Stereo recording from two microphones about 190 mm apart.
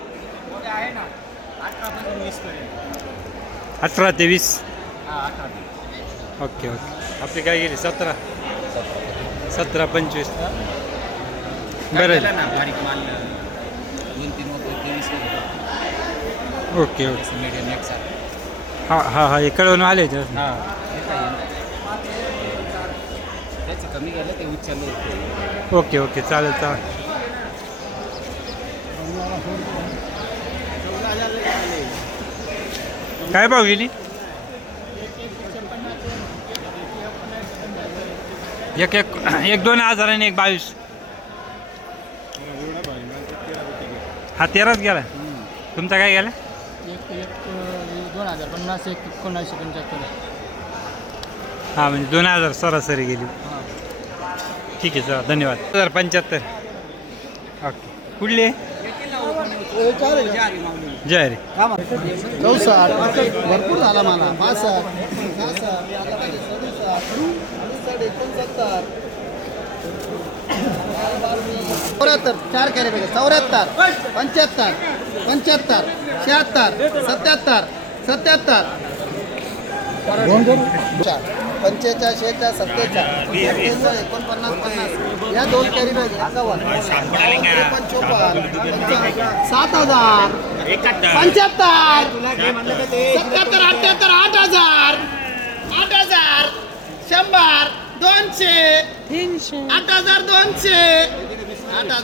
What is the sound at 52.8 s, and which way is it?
Speech, 20° right (ahead or behind).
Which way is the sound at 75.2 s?
50° left (ahead or behind).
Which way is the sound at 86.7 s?
60° right (ahead or behind).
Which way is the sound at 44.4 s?
15° right (ahead or behind).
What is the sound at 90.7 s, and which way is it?
Speech, 70° right (ahead or behind).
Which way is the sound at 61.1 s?
5° right (ahead or behind).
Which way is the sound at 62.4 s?
90° right.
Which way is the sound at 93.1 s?
40° left (ahead or behind).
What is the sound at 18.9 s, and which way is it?
Speech, 5° right (ahead or behind).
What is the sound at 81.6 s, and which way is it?
Speech, 20° left (ahead or behind).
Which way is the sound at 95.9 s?
45° left (ahead or behind).